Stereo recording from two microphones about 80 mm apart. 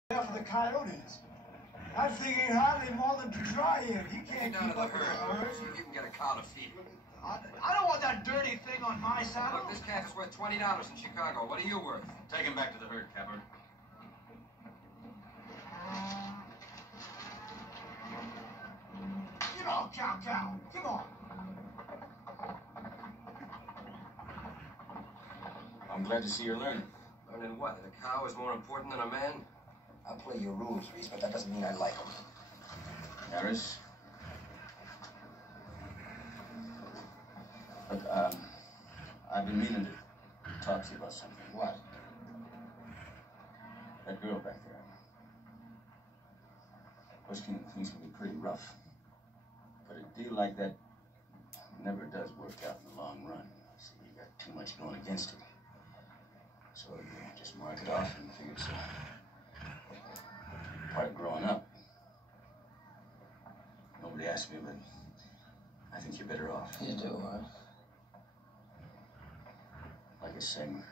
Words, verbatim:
For the coyotes. That thing ain't hardly more than dry yet. He can't keep up with the herd. See if you can get a cow to feed. I, I don't want that dirty thing on my saddle. Look, this calf is worth twenty dollars in Chicago. What are you worth? Take him back to the herd, Capper. Get off, cow, cow. Come on. I'm glad to see you're learning. Learning what? That a cow is more important than a man? I'll play your rules, Reese, but that doesn't mean I like them. Harris? Look, um, I've been meaning to talk to you about something. What? That girl back there. Pushkin things can be pretty rough. But a deal like that never does work out in the long run. See, you got too much going against it. So you just mark it off and figure it's a part of growing up. Nobody asked me, but I think you're better off. You do, huh? Like a singer.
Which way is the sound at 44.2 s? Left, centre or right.
Left.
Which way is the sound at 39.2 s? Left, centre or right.
Left.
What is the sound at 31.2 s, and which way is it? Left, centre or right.
Speech, left.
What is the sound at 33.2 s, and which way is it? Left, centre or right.
Speech, left.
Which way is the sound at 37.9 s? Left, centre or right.
Left.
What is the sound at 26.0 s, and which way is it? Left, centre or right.
A man's voice, left.